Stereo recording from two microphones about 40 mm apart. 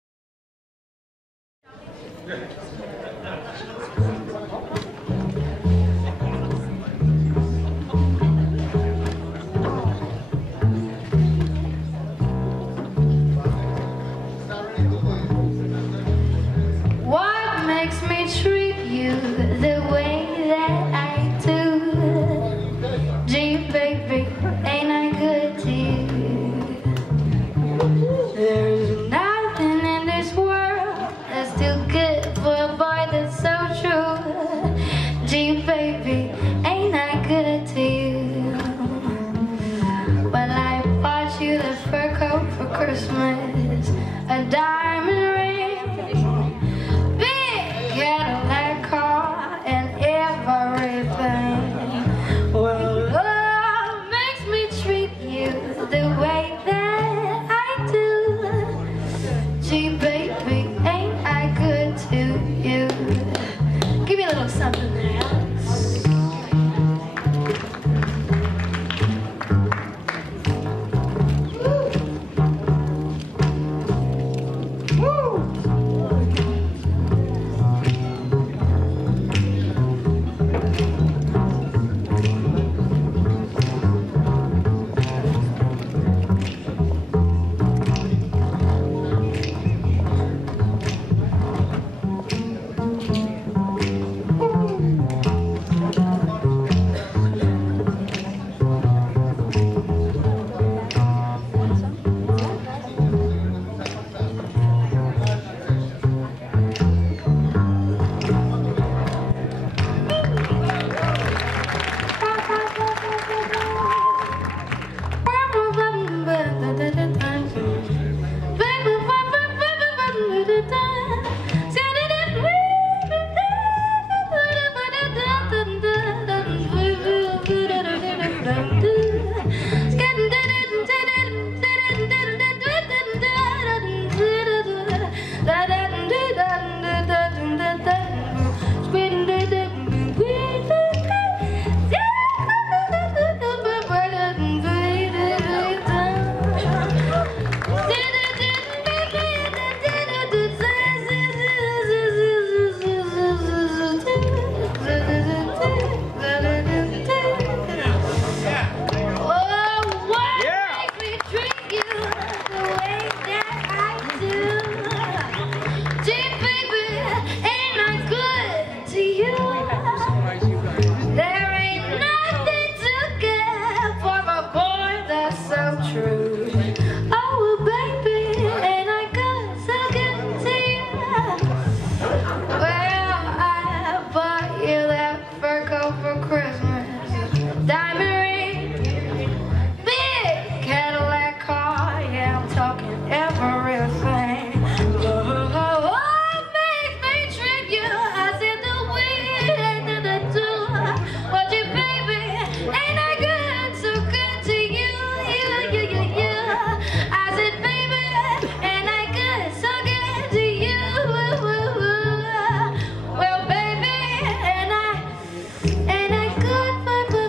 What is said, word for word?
What makes me treat you the way that I do? Gee, baby, ain't I good to you? There's nothing in this world that's too good for a boy that's so true. Gee, baby, ain't I good to you? Well, I bought you the fur coat for Christmas, a diamond ring, big Cadillac car, and everything. Well, love makes me treat you the way that I do. Gee, baby, ain't I good to you? Give me a little something there, Alex. Woo! Woo!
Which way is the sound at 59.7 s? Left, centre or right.
Centre.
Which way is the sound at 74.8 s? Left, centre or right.
Centre.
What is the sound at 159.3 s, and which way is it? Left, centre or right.
Music, centre.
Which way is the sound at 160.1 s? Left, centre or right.
Centre.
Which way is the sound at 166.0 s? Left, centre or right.
Centre.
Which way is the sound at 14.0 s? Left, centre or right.
Left.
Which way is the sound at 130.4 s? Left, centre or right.
Centre.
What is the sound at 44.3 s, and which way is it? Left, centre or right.
Music, centre.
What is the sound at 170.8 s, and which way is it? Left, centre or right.
Music, centre.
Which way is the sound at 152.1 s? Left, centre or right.
Centre.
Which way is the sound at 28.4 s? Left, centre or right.
Centre.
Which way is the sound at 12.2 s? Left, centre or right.
Centre.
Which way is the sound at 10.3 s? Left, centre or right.
Centre.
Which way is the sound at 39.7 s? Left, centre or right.
Centre.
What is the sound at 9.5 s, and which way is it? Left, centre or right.
Music, centre.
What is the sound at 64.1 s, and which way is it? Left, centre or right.
Music, centre.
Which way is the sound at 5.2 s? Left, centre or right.
Centre.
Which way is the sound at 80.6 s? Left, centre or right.
Centre.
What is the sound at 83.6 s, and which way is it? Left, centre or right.
Music, centre.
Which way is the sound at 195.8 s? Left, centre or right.
Centre.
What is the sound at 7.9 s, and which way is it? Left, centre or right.
Music, left.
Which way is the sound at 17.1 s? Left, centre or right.
Centre.